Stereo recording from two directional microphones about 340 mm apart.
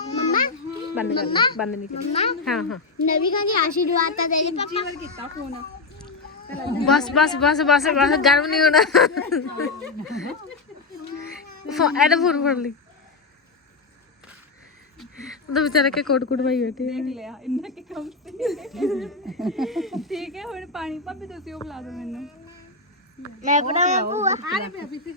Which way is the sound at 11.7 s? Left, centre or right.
Centre.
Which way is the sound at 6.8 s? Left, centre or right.
Centre.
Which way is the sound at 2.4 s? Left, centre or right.
Centre.